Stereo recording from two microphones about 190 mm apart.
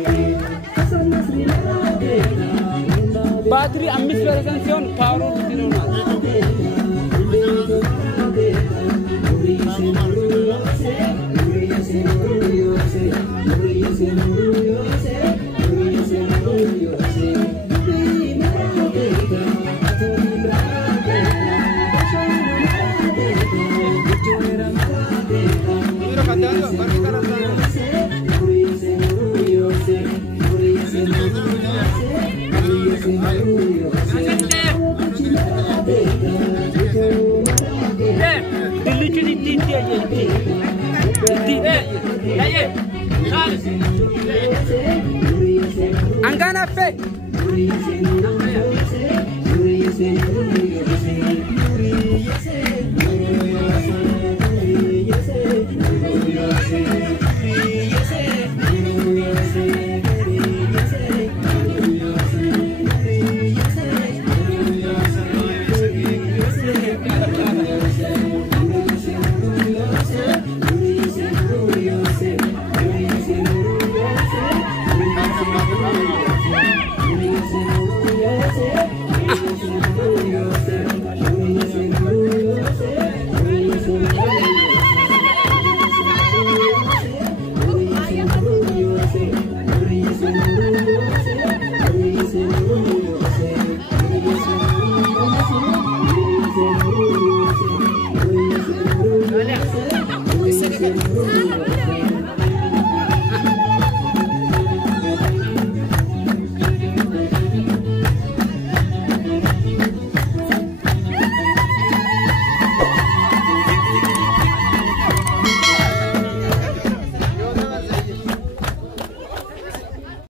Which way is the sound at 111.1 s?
55° right (ahead or behind).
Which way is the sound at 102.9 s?
50° right (ahead or behind).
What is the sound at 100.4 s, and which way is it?
Speech, 40° right (ahead or behind).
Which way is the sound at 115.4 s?
Centre (ahead or behind).